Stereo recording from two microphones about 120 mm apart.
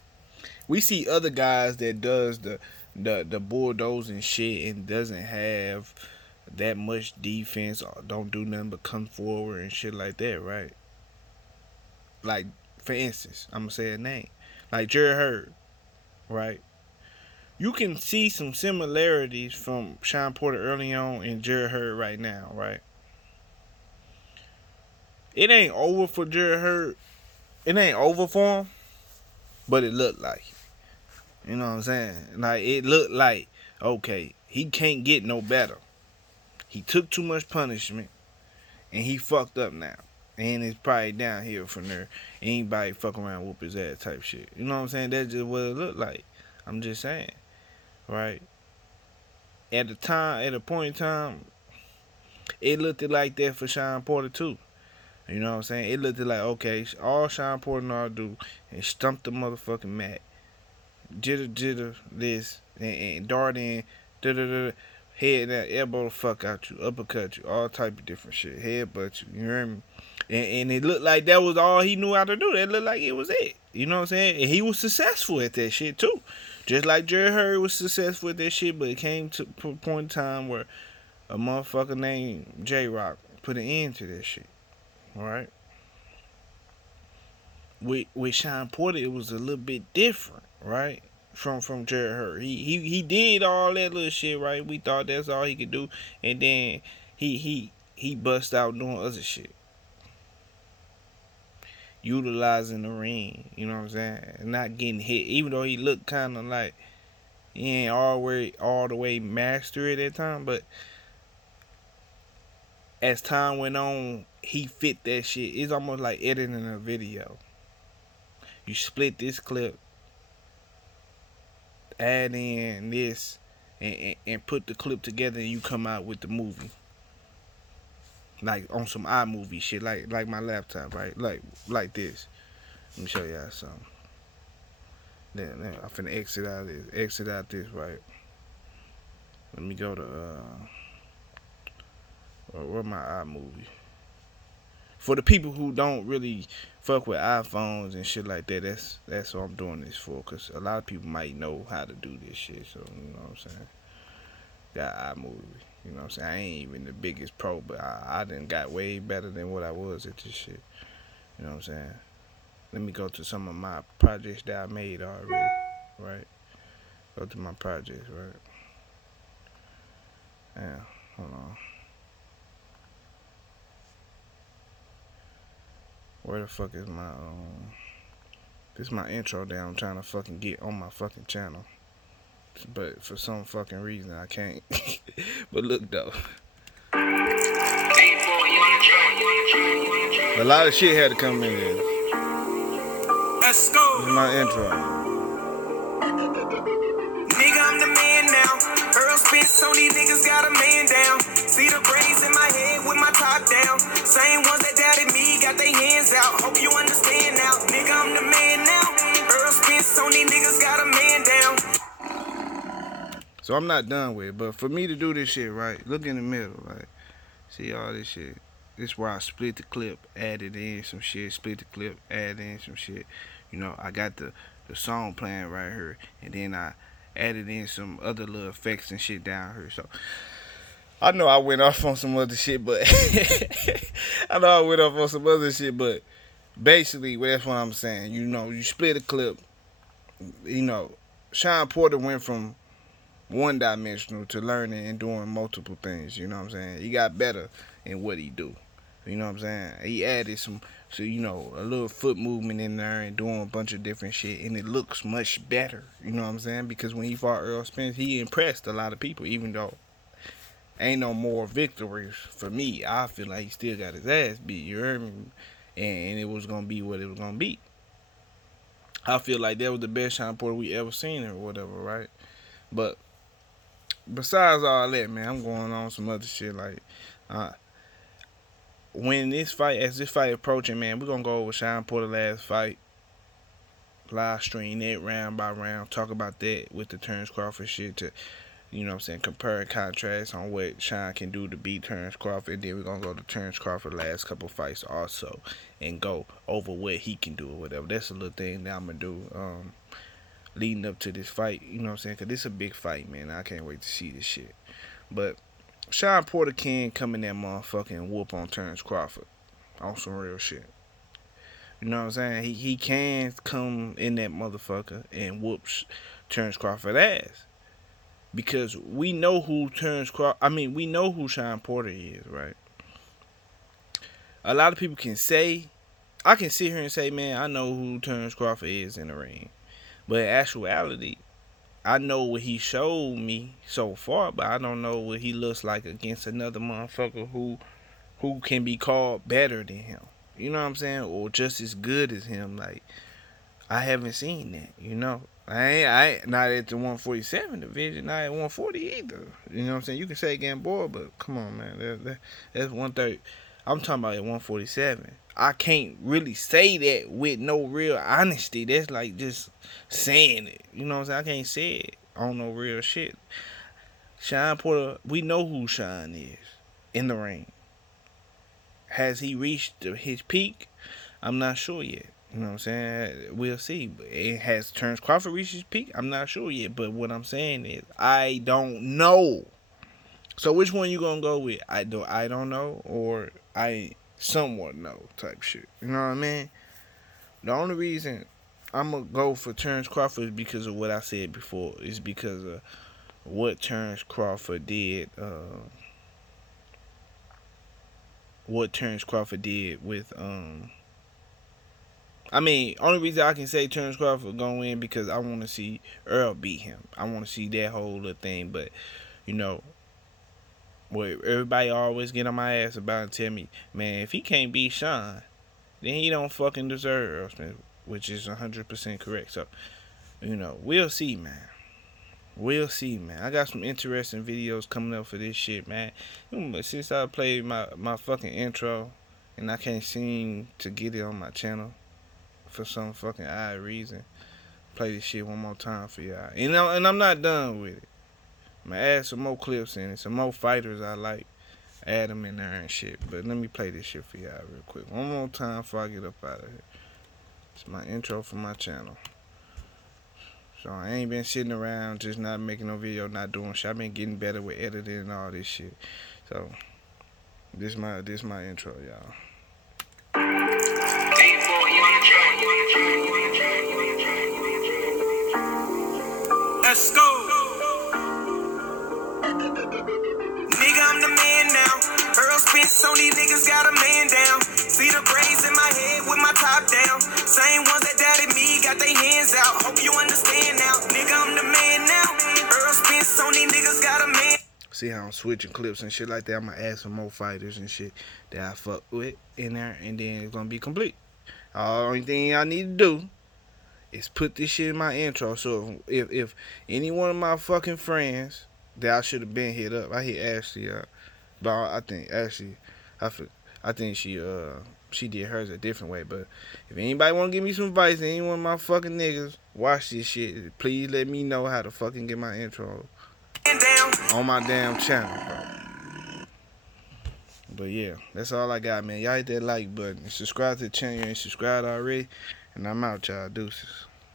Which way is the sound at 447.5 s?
50° right (ahead or behind).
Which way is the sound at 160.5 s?
50° right (ahead or behind).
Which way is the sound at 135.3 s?
40° right (ahead or behind).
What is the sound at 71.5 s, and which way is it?
A man's voice, 60° right (ahead or behind).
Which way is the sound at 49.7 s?
45° right (ahead or behind).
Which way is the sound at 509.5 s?
25° right (ahead or behind).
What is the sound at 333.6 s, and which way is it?
Speech, 55° right (ahead or behind).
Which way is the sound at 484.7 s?
35° right (ahead or behind).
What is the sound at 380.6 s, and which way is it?
Speech, 65° right (ahead or behind).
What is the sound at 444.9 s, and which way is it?
Speech, 75° right (ahead or behind).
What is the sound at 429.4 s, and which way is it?
Speech, 50° right (ahead or behind).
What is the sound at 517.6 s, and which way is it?
Speech, 70° right (ahead or behind).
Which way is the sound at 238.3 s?
50° right (ahead or behind).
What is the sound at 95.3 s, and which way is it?
Speech, 60° right (ahead or behind).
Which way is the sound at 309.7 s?
50° right (ahead or behind).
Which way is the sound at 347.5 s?
30° right (ahead or behind).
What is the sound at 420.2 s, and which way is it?
Speech, 50° right (ahead or behind).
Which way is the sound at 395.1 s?
35° right (ahead or behind).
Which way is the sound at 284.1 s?
50° right (ahead or behind).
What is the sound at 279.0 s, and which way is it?
Speech, 50° right (ahead or behind).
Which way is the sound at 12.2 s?
50° right (ahead or behind).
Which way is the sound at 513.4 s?
10° right (ahead or behind).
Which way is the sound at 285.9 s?
55° right (ahead or behind).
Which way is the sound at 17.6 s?
60° right (ahead or behind).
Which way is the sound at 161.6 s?
55° right (ahead or behind).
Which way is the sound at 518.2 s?
45° right (ahead or behind).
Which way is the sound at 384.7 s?
35° right (ahead or behind).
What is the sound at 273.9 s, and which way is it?
Speech, 40° right (ahead or behind).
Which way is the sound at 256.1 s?
55° right (ahead or behind).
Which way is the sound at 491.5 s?
35° right (ahead or behind).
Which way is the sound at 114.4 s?
45° right (ahead or behind).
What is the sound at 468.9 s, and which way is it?
Music, centre (ahead or behind).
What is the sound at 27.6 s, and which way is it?
Speech, 40° right (ahead or behind).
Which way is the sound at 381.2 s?
65° right (ahead or behind).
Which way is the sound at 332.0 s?
55° right (ahead or behind).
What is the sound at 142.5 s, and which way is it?
Speech, 40° right (ahead or behind).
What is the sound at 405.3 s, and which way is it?
Speech, 60° right (ahead or behind).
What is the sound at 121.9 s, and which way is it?
Speech, 45° right (ahead or behind).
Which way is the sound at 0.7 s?
45° right (ahead or behind).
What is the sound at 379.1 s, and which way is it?
Speech, 45° right (ahead or behind).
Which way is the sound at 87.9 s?
60° right (ahead or behind).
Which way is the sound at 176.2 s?
55° right (ahead or behind).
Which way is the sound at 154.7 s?
55° right (ahead or behind).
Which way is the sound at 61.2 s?
50° right (ahead or behind).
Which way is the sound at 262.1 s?
50° right (ahead or behind).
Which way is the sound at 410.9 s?
55° right (ahead or behind).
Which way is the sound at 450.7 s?
50° right (ahead or behind).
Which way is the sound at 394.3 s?
50° right (ahead or behind).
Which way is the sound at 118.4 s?
55° right (ahead or behind).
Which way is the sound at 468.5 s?
20° right (ahead or behind).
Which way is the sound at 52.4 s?
50° right (ahead or behind).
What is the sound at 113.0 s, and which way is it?
Speech, 50° right (ahead or behind).